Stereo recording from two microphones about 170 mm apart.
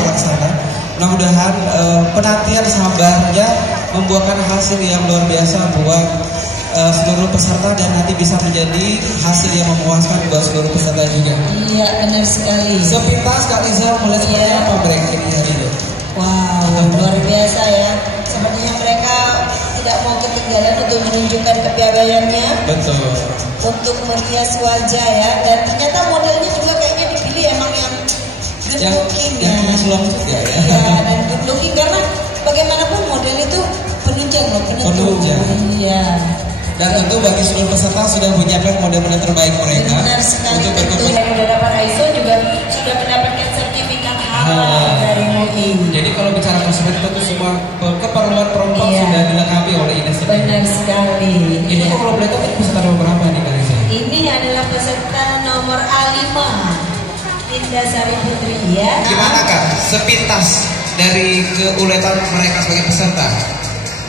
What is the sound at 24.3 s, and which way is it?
Speech, 40° right (ahead or behind).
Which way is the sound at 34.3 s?
35° right (ahead or behind).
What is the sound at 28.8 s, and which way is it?
Music, 40° right (ahead or behind).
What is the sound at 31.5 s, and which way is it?
A woman's voice, 35° right (ahead or behind).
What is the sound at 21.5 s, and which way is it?
Speech, 35° right (ahead or behind).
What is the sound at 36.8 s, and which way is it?
Music, 30° right (ahead or behind).